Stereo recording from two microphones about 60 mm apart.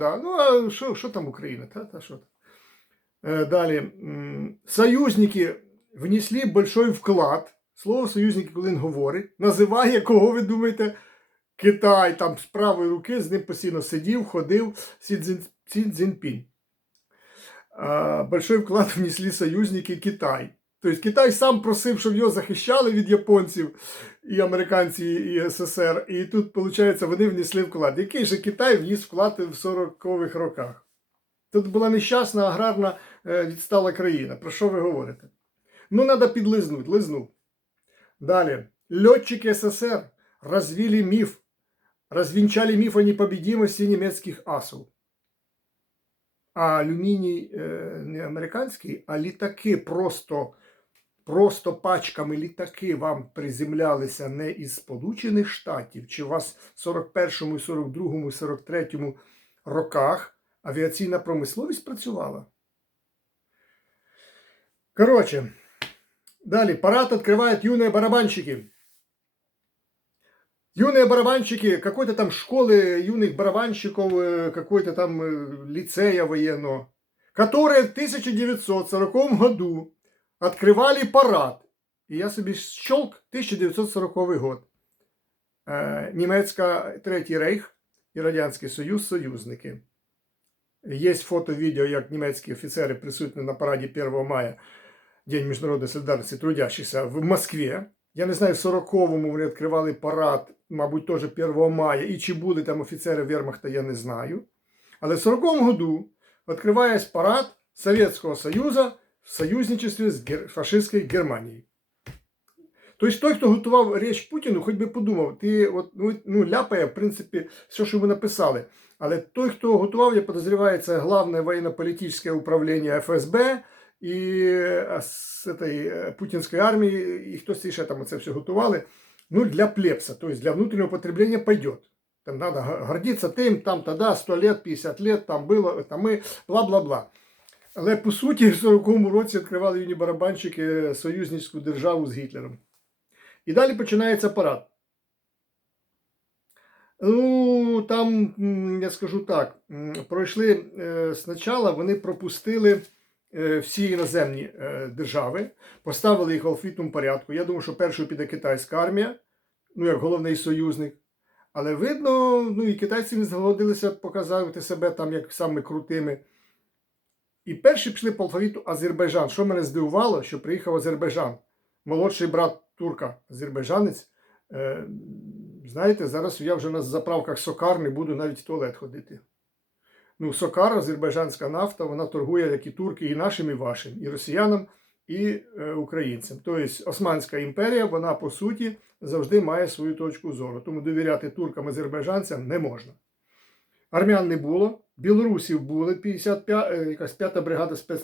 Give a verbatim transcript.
Да, ну, а що, що там Україна? Та, та, що там? Е, далі. Союзники внесли большой вклад. Слово союзники, коли він говорить, називає, кого ви думаєте, Китай, там з правої руки, з ним постійно сидів, ходив, Сі Цзіньпінь. Е, большой вклад внесли союзники Китай. Тобто Китай сам просив, щоб його захищали від японців, і американці, і СССР. І тут, виходить, вони внесли вклад. Який же Китай вніс вклад в сорокових роках? Тут була нещасна, аграрна, відстала країна. Про що ви говорите? Ну, треба підлизнути. Лизнув. Далі. Льотчики СССР розвили міф, розвінчали міф о непобедимості німецьких асів. А алюміній не американський, а літаки просто, просто пачками літаки вам приземлялися не із Сполучених Штатів, чи у вас в сорок першому, сорок другому, сорок третьому роках авіаційна промисловість працювала. Короче, далі. Парад відкривають юні барабанщики. Юные барабанщики какой-то там школы юных барабанщиков, какой-то там лицея военного, которые в тысяча девятьсот сороковом году открывали парад. И я собі щелк, тисяча дев'ятсот сороковий год. Німецька, Третій Рейх і Радянський Союз, союзники. Є фото-відео, як німецькі офіцери присутні на параді першого мая, День міжнародної солідарності трудящихся в Москві. Я не знаю, в сороковому вони відкривали парад, мабуть, теж першого мая. І чи були там офіцери вермахта, я не знаю. Але в сороковому году відкривається парад Совєтського Союзу в союзничестві з фашистською Германією. Тобто той, хто готував річ Путіну, хоч би подумав, ти от, ну, ну, ляпає, в принципі, все, що ви написали. Але той, хто готував, я подозреваю, це Главне воєнно-політичне управління Еф Ес Бе, і з цієї путінської армії, і хтось ще там це все готували, ну, для плебса, тобто для внутрішнього потреблення пойдет. Там треба гордитися тим, там тоді сто лет, п'ятдесят лет, там було, там ми, бла-бла-бла. Але, по суті, в сороковому році відкривали юні барабанщики союзницьку державу з Гітлером. І далі починається парад. Ну, там, я скажу так, пройшли, спочатку вони пропустили всі іноземні держави, поставили їх в алфавітному порядку. Я думаю, що першою піде китайська армія, ну, як головний союзник. Але видно, ну, і китайці не згодилися показати себе там як самими крутими. І перші пішли по алфавіту Азербайджан. Що мене здивувало, що приїхав Азербайджан. Молодший брат турка, азербайджанець. Е, знаєте, зараз я вже на заправках Сокар не буду навіть в туалет ходити. Ну, Сокар, азербайджанська нафта, вона торгує, як і турки, і нашим, і вашим, і росіянам, і е, українцям. Тобто Османська імперія, вона, по суті, завжди має свою точку зору. Тому довіряти туркам, азербайджанцям не можна. Армян не було, білорусів були, п'ятдесят п'ята бригада спецпризначення.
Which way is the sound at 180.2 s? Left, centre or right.
Left.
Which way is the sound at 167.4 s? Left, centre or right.
Left.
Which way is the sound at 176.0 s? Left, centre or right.
Left.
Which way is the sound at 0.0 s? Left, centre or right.
Left.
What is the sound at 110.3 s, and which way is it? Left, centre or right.
Speech, left.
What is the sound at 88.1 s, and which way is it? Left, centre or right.
Speech, left.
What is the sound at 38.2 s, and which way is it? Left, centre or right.
Speech, left.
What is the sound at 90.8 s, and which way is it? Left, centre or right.
Speech, left.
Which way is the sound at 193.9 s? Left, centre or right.
Left.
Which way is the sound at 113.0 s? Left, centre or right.
Left.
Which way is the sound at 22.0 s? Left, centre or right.
Left.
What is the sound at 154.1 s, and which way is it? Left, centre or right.
Speech, left.